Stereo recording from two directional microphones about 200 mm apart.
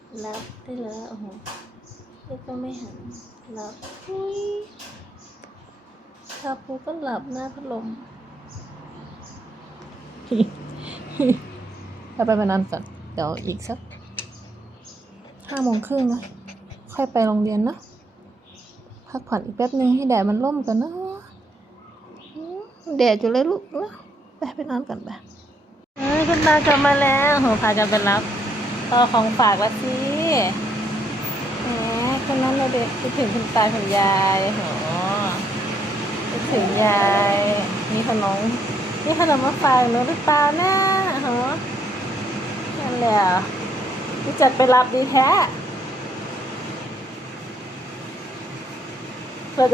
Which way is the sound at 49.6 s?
20° left (ahead or behind).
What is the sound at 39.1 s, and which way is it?
Speech, 15° left (ahead or behind).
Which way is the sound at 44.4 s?
15° left (ahead or behind).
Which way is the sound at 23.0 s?
Centre (ahead or behind).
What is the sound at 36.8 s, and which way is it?
Speech, 15° left (ahead or behind).